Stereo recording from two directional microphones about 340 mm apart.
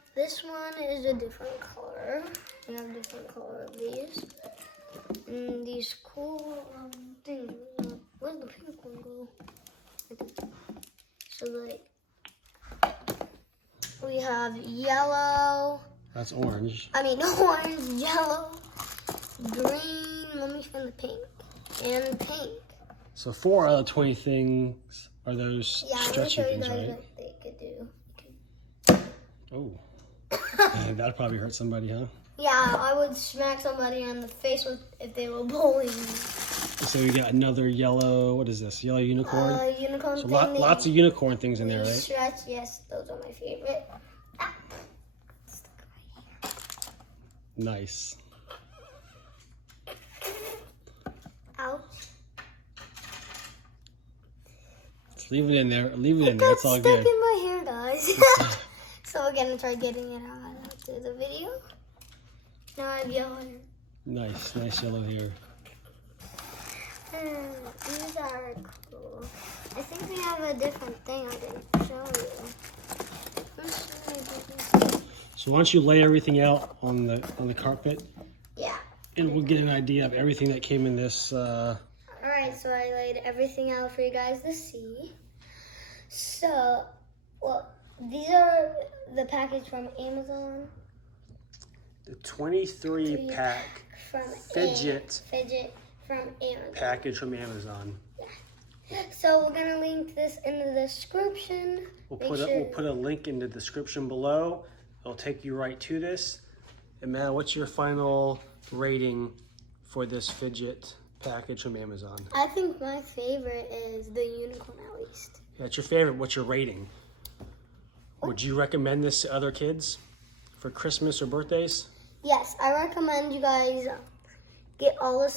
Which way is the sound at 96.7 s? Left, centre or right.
Centre.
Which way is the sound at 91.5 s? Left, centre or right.
Centre.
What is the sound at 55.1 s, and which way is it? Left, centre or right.
A child's voice, centre.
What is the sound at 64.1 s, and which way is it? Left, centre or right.
A woman's voice, centre.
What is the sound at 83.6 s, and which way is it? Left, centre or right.
Speech, right.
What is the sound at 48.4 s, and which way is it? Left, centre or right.
Dog, centre.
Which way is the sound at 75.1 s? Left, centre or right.
Centre.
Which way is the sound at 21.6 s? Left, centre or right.
Centre.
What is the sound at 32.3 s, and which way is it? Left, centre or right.
A child's voice, centre.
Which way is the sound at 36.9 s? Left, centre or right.
Centre.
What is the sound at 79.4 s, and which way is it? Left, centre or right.
Speech, right.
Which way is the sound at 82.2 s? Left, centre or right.
Right.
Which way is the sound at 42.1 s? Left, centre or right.
Centre.